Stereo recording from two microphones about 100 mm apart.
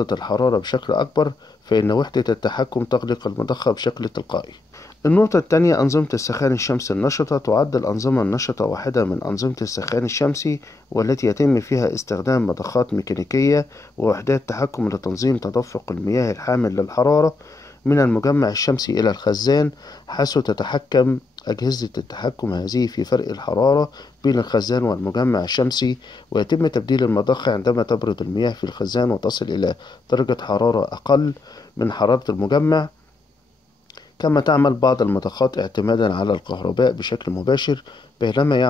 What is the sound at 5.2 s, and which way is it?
Speech, 30° left (ahead or behind).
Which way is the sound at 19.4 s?
40° left (ahead or behind).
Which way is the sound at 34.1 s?
45° left (ahead or behind).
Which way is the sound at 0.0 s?
45° left (ahead or behind).